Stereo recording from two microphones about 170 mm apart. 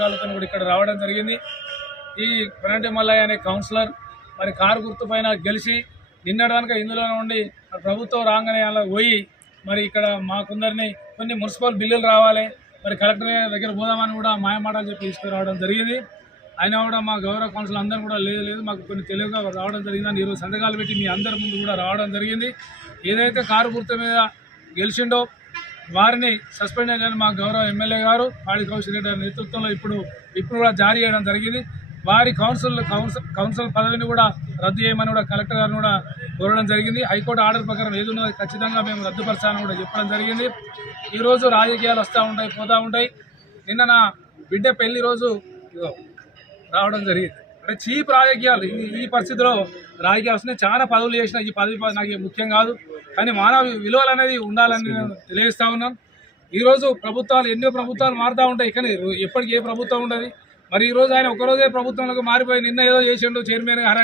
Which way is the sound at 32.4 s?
10° left (ahead or behind).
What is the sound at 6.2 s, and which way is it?
A man's voice, 35° left (ahead or behind).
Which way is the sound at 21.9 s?
40° left (ahead or behind).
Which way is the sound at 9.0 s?
40° left (ahead or behind).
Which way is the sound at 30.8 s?
40° left (ahead or behind).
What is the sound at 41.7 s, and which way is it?
A man's voice, 35° left (ahead or behind).